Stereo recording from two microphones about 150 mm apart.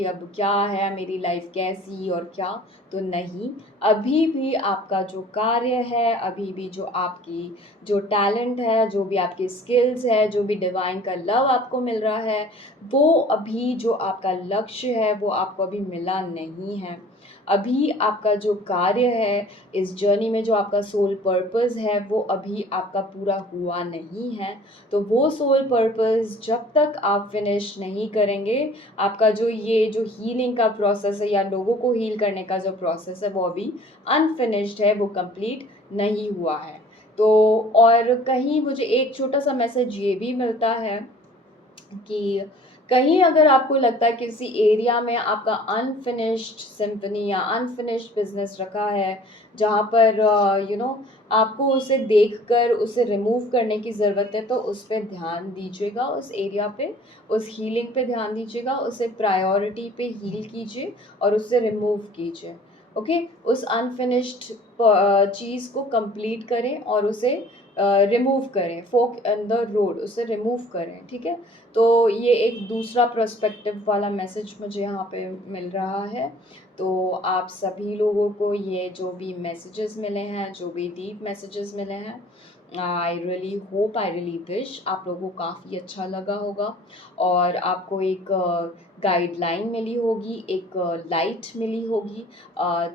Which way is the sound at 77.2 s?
40° left (ahead or behind).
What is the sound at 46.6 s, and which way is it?
A woman's voice, 35° left (ahead or behind).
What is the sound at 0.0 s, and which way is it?
A woman's voice, 40° left (ahead or behind).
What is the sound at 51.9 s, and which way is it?
A woman's voice, 35° left (ahead or behind).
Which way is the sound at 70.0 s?
40° left (ahead or behind).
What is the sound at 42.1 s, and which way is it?
Speech, 35° left (ahead or behind).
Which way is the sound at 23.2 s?
40° left (ahead or behind).